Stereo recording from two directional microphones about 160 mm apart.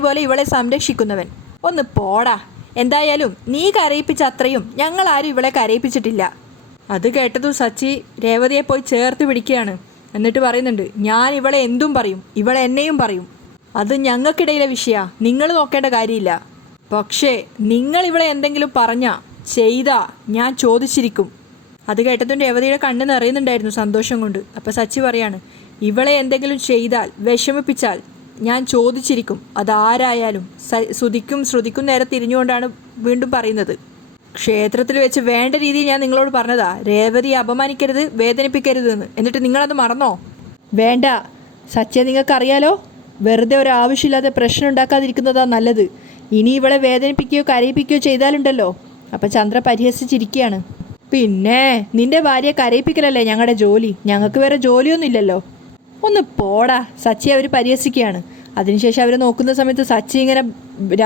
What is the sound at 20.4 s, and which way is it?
A woman's voice, 40° left (ahead or behind).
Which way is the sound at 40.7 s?
50° left (ahead or behind).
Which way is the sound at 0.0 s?
40° left (ahead or behind).